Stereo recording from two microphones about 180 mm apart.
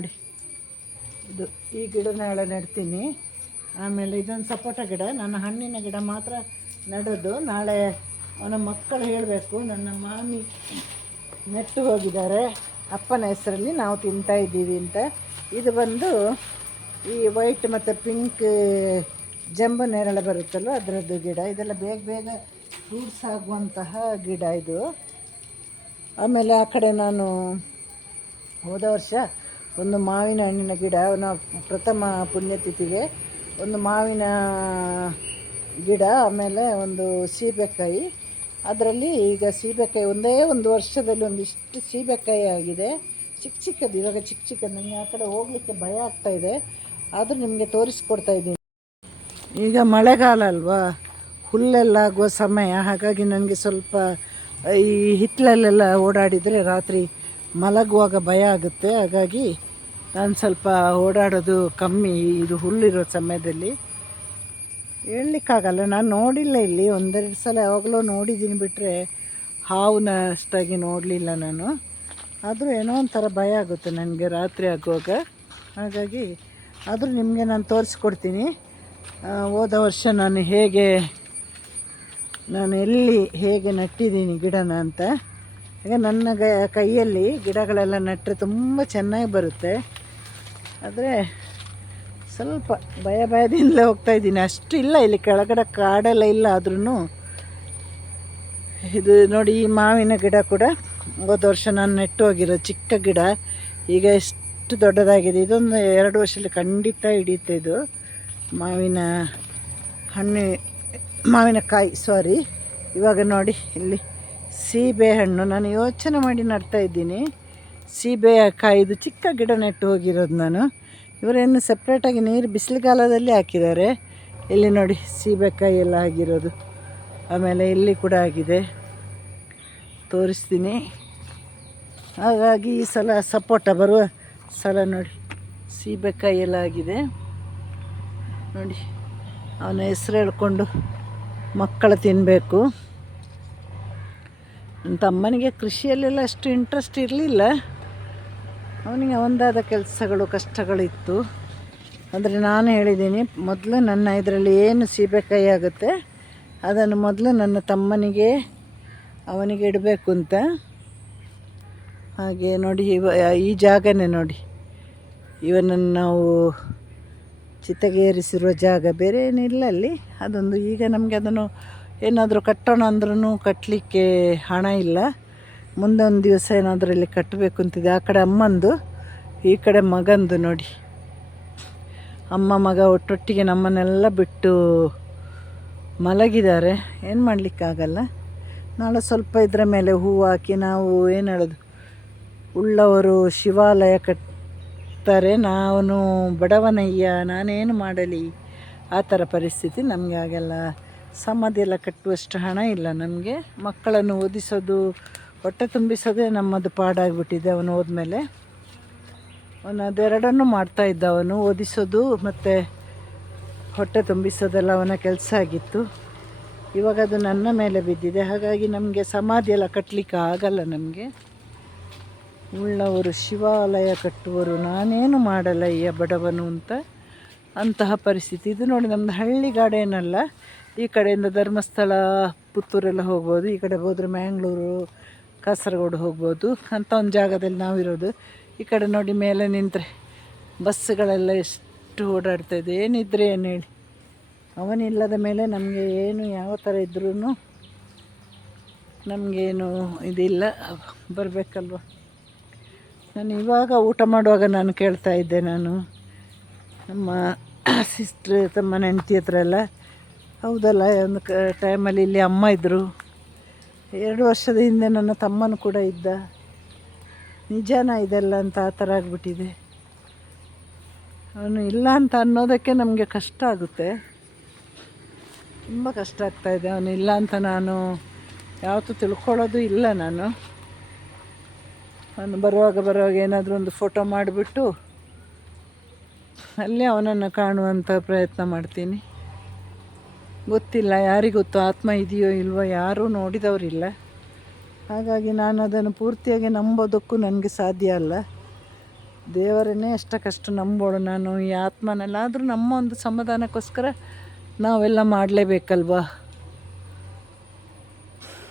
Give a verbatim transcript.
ಇದು ಈ ಗಿಡನೆಲ್ಲ ನೆಡ್ತೀನಿ. ಆಮೇಲೆ ಇದೊಂದು ಸಪೋಟ ಗಿಡ, ನನ್ನ ಹಣ್ಣಿನ ಗಿಡ ಮಾತ್ರ ನೆಡೋದು. ನಾಳೆ ಅವನ ಮಕ್ಕಳು ಹೇಳಬೇಕು ನನ್ನ ಮಾಮಿ ನೆಟ್ಟು ಹೋಗಿದ್ದಾರೆ ಅಪ್ಪನ ಹೆಸರಲ್ಲಿ, ನಾವು ತಿಂತಾ ಇದ್ದೀವಿ ಅಂತ. ಇದು ಬಂದು ಈ ವೈಟ್ ಮತ್ತು ಪಿಂಕ್ ಜಂಬು ನೇರಳೆ ಬರುತ್ತಲ್ಲ ಅದರದ್ದು ಗಿಡ. ಇದೆಲ್ಲ ಬೇಗ ಬೇಗ ಫ್ರೂಟ್ಸ್ ಆಗುವಂತಹ ಗಿಡ ಇದು. ಆಮೇಲೆ ಆ ಕಡೆ ನಾನು ಹೋದ ವರ್ಷ ಒಂದು ಮಾವಿನ ಹಣ್ಣಿನ ಗಿಡ, ನಾವು ಪ್ರಥಮ ಪುಣ್ಯತಿಥಿಗೆ ಒಂದು ಮಾವಿನ ಗಿಡ, ಆಮೇಲೆ ಒಂದು ಸೀಬೆಕಾಯಿ. ಅದರಲ್ಲಿ ಈಗ ಸೀಬೆಕಾಯಿ ಒಂದೇ ಒಂದು ವರ್ಷದಲ್ಲಿ ಒಂದಿಷ್ಟು ಸೀಬೆಕಾಯಿ ಆಗಿದೆ, ಚಿಕ್ಕ ಚಿಕ್ಕದು. ಇವಾಗ ಚಿಕ್ಕ ಚಿಕ್ಕದು, ನನಗೆ ಆ ಕಡೆ ಹೋಗಲಿಕ್ಕೆ ಭಯ ಆಗ್ತಾಯಿದೆ, ಆದರೂ ನಿಮಗೆ ತೋರಿಸ್ಕೊಡ್ತಾ ಇದ್ದೀನಿ. ಈಗ ಮಳೆಗಾಲ ಅಲ್ವಾ, ಹುಲ್ಲೆಲ್ಲ ಆಗುವ ಸಮಯ, ಹಾಗಾಗಿ ನನಗೆ ಸ್ವಲ್ಪ ಈ ಹಿತ್ತಲಲ್ಲೆಲ್ಲ ಓಡಾಡಿದರೆ ರಾತ್ರಿ ಮಲಗುವಾಗ ಭಯ ಆಗುತ್ತೆ. ಹಾಗಾಗಿ ನಾನು ಸ್ವಲ್ಪ ಓಡಾಡೋದು ಕಮ್ಮಿ ಇದು ಹುಲ್ಲಿರೋ ಸಮಯದಲ್ಲಿ. ಹೇಳಲಿಕ್ಕಾಗಲ್ಲ, ನಾನು ನೋಡಿಲ್ಲ ಇಲ್ಲಿ, ಒಂದೆರಡು ಸಲ ಯಾವಾಗಲೂ ನೋಡಿದ್ದೀನಿ ಬಿಟ್ಟರೆ ಹಾವನ್ನ ಅಷ್ಟಾಗಿ ನೋಡಲಿಲ್ಲ ನಾನು. ಆದರೂ ಏನೋ ಒಂಥರ ಭಯ ಆಗುತ್ತೆ ನನಗೆ ರಾತ್ರಿ ಆಗುವಾಗ. ಹಾಗಾಗಿ ಆದರೂ ನಿಮಗೆ ನಾನು ತೋರಿಸ್ಕೊಡ್ತೀನಿ ಹೋದ ವರ್ಷ ನಾನು ಹೇಗೆ ನಾನು ಎಲ್ಲಿ ಹೇಗೆ ನೆಟ್ಟಿದ್ದೀನಿ ಗಿಡನ ಅಂತ. ಈಗ ನನ್ನ ಗ ಕೈಯಲ್ಲಿ ಗಿಡಗಳೆಲ್ಲ ನೆಟ್ಟರೆ ತುಂಬ ಚೆನ್ನಾಗಿ ಬರುತ್ತೆ, ಆದರೆ ಸ್ವಲ್ಪ ಭಯ ಭಯದಿಂದಲೇ ಹೋಗ್ತಾಯಿದ್ದೀನಿ. ಅಷ್ಟು ಇಲ್ಲ, ಇಲ್ಲಿ ಕೆಳಗಡೆ ಕಾಡೆಲ್ಲ ಇಲ್ಲ. ಆದ್ರೂ ಇದು ನೋಡಿ, ಈ ಮಾವಿನ ಗಿಡ ಕೂಡ ಹೋದ ವರ್ಷ ನಾನು ನೆಟ್ಟು ಹೋಗಿರೋ ಚಿಕ್ಕ ಗಿಡ ಈಗ ಎಷ್ಟು ದೊಡ್ಡದಾಗಿದೆ. ಇದೊಂದು ಎರಡು ವರ್ಷದಲ್ಲಿ ಖಂಡಿತ ಹಿಡಿಯುತ್ತೆ ಇದು ಮಾವಿನ ಹಣ್ಣು, ಮಾವಿನಕಾಯಿ ಸಾರಿ. ಇವಾಗ ನೋಡಿ ಇಲ್ಲಿ ಸೀಬೆ ಹಣ್ಣು ನಾನು ಯೋಚನೆ ಮಾಡಿ ನಡ್ತಾ ಇದ್ದೀನಿ. ಸೀಬೆ ಕಾಯಿದು ಚಿಕ್ಕ ಗಿಡ ನೆಟ್ಟು ಹೋಗಿರೋದು ನಾನು. ಇವರೇನು ಸಪ್ರೇಟಾಗಿ ನೀರು ಬಿಸಿಲುಗಾಲದಲ್ಲಿ ಹಾಕಿದ್ದಾರೆ. ಇಲ್ಲಿ ನೋಡಿ ಸೀಬೆಕಾಯಿ ಎಲ್ಲ ಆಗಿರೋದು, ಆಮೇಲೆ ಇಲ್ಲಿ ಕೂಡ ಆಗಿದೆ, ತೋರಿಸ್ತೀನಿ. ಹಾಗಾಗಿ ಈ ಸಲ ಸಪೋಟ ಬರುವ ಸಲ ನೋಡಿ ಸೀಬೆಕಾಯಿ ಎಲ್ಲ ಆಗಿದೆ ನೋಡಿ. ಅವನ ಹೆಸರು ಹೇಳ್ಕೊಂಡು ಮಕ್ಕಳು ತಿನ್ನಬೇಕು. ನನ್ನ ತಮ್ಮನಿಗೆ ಕೃಷಿಯಲ್ಲೆಲ್ಲ ಅಷ್ಟು ಇಂಟ್ರೆಸ್ಟ್ ಇರಲಿಲ್ಲ, ಅವನಿಗೆ ಒಂದಾದ ಕೆಲಸಗಳು ಕಷ್ಟಗಳಿತ್ತು. ಅಂದರೆ ನಾನು ಹೇಳಿದ್ದೀನಿ ಮೊದಲು ನನ್ನ ಇದರಲ್ಲಿ ಏನು ಸೀಬೆಕಾಯಿ ಆಗುತ್ತೆ ಅದನ್ನು ಮೊದಲು ನನ್ನ ತಮ್ಮನಿಗೆ ಅವನಿಗೆ ಇಡಬೇಕು ಅಂತ. ಹಾಗೆ ನೋಡಿ ಇವ ಈ ಜಾಗನೇ ನೋಡಿ, ಇವನನ್ನು ನಾವು ಚಿತೆಗೇರಿಸಿರುವ ಜಾಗ ಬೇರೆ ಏನಿಲ್ಲ ಅಲ್ಲಿ. ಅದೊಂದು ಈಗ ನಮಗೆ ಅದನ್ನು ಏನಾದರೂ ಕಟ್ಟೋಣ ಅಂದ್ರೂ ಕಟ್ಟಲಿಕ್ಕೆ ಹಣ ಇಲ್ಲ. ಮುಂದೆ ಒಂದು ದಿವಸ ಏನಾದರೂ ಇಲ್ಲಿ ಕಟ್ಟಬೇಕು ಅಂತಿದೆ. ಆ ಕಡೆ ಅಮ್ಮಂದು, ಈ ಕಡೆ ಮಗಂದು ನೋಡಿ. ಅಮ್ಮ ಮಗ ಒಟ್ಟೊಟ್ಟಿಗೆ ನಮ್ಮನ್ನೆಲ್ಲ ಬಿಟ್ಟು ಮಲಗಿದ್ದಾರೆ. ಏನು ಮಾಡಲಿಕ್ಕಾಗಲ್ಲ. ನಾಳೆ ಸ್ವಲ್ಪ ಇದರ ಮೇಲೆ ಹೂವು ಹಾಕಿ ನಾವು ಏನು ಹೇಳೋದು, ಉಳ್ಳವರು ಶಿವಾಲಯ ಕಟ್ತಾರೆ, ನಾನು ಬಡವನಯ್ಯ, ನಾನೇನು ಮಾಡಲಿ, ಆ ಥರ ಪರಿಸ್ಥಿತಿ. ನಮಗೆ ಆಗೆಲ್ಲ ಸಮಾಧಿ ಎಲ್ಲ ಕಟ್ಟುವಷ್ಟು ಹಣ ಇಲ್ಲ ನಮಗೆ. ಮಕ್ಕಳನ್ನು ಓದಿಸೋದು, ಹೊಟ್ಟೆ ತುಂಬಿಸೋದೇ ನಮ್ಮದು ಪಾಡಾಗಿಬಿಟ್ಟಿದೆ. ಅವನು ಹೋದ್ಮೇಲೆ ಅವನು ಅದೆರಡನ್ನೂ ಮಾಡ್ತಾಯಿದ್ದ. ಅವನು ಓದಿಸೋದು ಮತ್ತು ಹೊಟ್ಟೆ ತುಂಬಿಸೋದೆಲ್ಲ ಅವನ ಕೆಲಸ ಆಗಿತ್ತು. ಇವಾಗ ಅದು ನನ್ನ ಮೇಲೆ ಬಿದ್ದಿದೆ. ಹಾಗಾಗಿ ನಮಗೆ ಸಮಾಧಿ ಎಲ್ಲ ಕಟ್ಟಲಿಕ್ಕೆ ಆಗಲ್ಲ. ನಮಗೆ ಉಳ್ಳವರು ಶಿವಾಲಯ ಕಟ್ಟುವರು, ನಾನೇನು ಮಾಡಲಯ್ಯ ಬಡವನು ಅಂತ ಅಂತಹ ಪರಿಸ್ಥಿತಿ. ಇದು ನೋಡಿ ನಮ್ಮದು ಹಳ್ಳಿ ಗಾಡೇನಲ್ಲ. ಈ ಕಡೆಯಿಂದ ಧರ್ಮಸ್ಥಳ, ಪುತ್ತೂರೆಲ್ಲ ಹೋಗ್ಬೋದು. ಈ ಕಡೆ ಹೋದರೆ ಮ್ಯಾಂಗ್ಳೂರು, ಕಾಸರಗೋಡು ಹೋಗ್ಬೋದು ಅಂಥ ಒಂದು ಜಾಗದಲ್ಲಿ ನಾವಿರೋದು. ಈ ಕಡೆ ನೋಡಿ ಮೇಲೆ ನಿಂತರೆ ಬಸ್ಸುಗಳೆಲ್ಲ ಎಷ್ಟು ಓಡಾಡ್ತಾಯಿದೆ. ಏನಿದ್ರೆ ಏನು ಹೇಳಿ, ಅವನಿಲ್ಲದ ಮೇಲೆ ನಮಗೆ ಏನು ಯಾವ ಥರ ಇದ್ರೂ ನಮಗೇನು ಇದಿಲ್ಲ. ಬರಬೇಕಲ್ವ. ನಾನು ಇವಾಗ ಊಟ ಮಾಡುವಾಗ ನಾನು ಕೇಳ್ತಾ ಇದ್ದೆ, ನಾನು ನಮ್ಮ ಸಿಸ್ಟ್ರ್ ತಮ್ಮ ಹೆಂಡತಿ ಹತ್ರ ಎಲ್ಲ, ಹೌದಲ್ಲ ಒಂದು ಕ ಟೈಮಲ್ಲಿ ಇಲ್ಲಿ ಅಮ್ಮ ಇದ್ದರು. ಎರಡು ವರ್ಷದ ಹಿಂದೆ ನನ್ನ ತಮ್ಮನೂ ಕೂಡ ಇದ್ದ. ನಿಜಾನ ಇದೆಲ್ಲ ಅಂತ ಆ ಥರ ಆಗಿಬಿಟ್ಟಿದೆ. ಅವನು ಇಲ್ಲ ಅಂತ ಅನ್ನೋದಕ್ಕೆ ನಮಗೆ ಕಷ್ಟ ಆಗುತ್ತೆ, ತುಂಬ ಕಷ್ಟ ಆಗ್ತಾಯಿದೆ. ಅವನು ಇಲ್ಲ ಅಂತ ನಾನು ಯಾವತ್ತೂ ತಿಳ್ಕೊಳ್ಳೋದು ಇಲ್ಲ. ನಾನು ಅವನು ಬರುವಾಗ ಬರುವಾಗ ಏನಾದರೂ ಒಂದು ಫೋಟೋ ಮಾಡಿಬಿಟ್ಟು ಅಲ್ಲೇ ಅವನನ್ನು ಕಾಣುವಂಥ ಪ್ರಯತ್ನ ಮಾಡ್ತೀನಿ. ಗೊತ್ತಿಲ್ಲ, ಯಾರಿಗೊತ್ತು ಆತ್ಮ ಇದೆಯೋ ಇಲ್ವೋ, ಯಾರೂ ನೋಡಿದವರಿಲ್ಲ. ಹಾಗಾಗಿ ನಾನು ಅದನ್ನು ಪೂರ್ತಿಯಾಗಿ ನಂಬೋದಕ್ಕೂ ನನಗೆ ಸಾಧ್ಯ ಅಲ್ಲ. ದೇವರನ್ನೇ ಅಷ್ಟಕ್ಕಷ್ಟು ನಂಬೋಳು ನಾನು. ಈ ಆತ್ಮನಲ್ಲಾದರೂ ನಮ್ಮ ಒಂದು ಸಮಾಧಾನಕ್ಕೋಸ್ಕರ ನಾವೆಲ್ಲ ಮಾಡಲೇಬೇಕಲ್ವ.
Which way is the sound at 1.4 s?
10° left (ahead or behind).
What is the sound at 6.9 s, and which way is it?
Speech, 20° right (ahead or behind).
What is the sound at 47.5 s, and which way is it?
Speech, 30° left (ahead or behind).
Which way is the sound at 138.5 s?
5° right (ahead or behind).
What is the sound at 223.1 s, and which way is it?
Speech, 20° left (ahead or behind).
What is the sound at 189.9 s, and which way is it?
Speech, 15° left (ahead or behind).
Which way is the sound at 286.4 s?
5° left (ahead or behind).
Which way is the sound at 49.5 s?
15° right (ahead or behind).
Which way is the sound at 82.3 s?
15° left (ahead or behind).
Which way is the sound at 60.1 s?
10° right (ahead or behind).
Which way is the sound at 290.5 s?
5° left (ahead or behind).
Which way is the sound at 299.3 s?
20° left (ahead or behind).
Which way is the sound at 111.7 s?
20° left (ahead or behind).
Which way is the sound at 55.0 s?
10° right (ahead or behind).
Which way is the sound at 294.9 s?
20° left (ahead or behind).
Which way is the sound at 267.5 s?
5° left (ahead or behind).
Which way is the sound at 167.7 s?
20° left (ahead or behind).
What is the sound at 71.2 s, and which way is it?
Speech, 10° left (ahead or behind).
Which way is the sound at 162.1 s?
20° left (ahead or behind).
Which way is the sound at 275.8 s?
5° left (ahead or behind).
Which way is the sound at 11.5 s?
35° right (ahead or behind).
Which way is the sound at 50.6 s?
25° right (ahead or behind).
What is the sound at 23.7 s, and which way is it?
Speech, 10° right (ahead or behind).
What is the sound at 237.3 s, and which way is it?
Speech, 5° left (ahead or behind).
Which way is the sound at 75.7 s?
15° left (ahead or behind).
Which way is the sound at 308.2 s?
15° right (ahead or behind).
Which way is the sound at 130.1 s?
5° left (ahead or behind).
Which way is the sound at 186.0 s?
5° left (ahead or behind).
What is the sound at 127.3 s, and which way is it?
Speech, 5° left (ahead or behind).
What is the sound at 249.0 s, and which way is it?
Speech, 5° right (ahead or behind).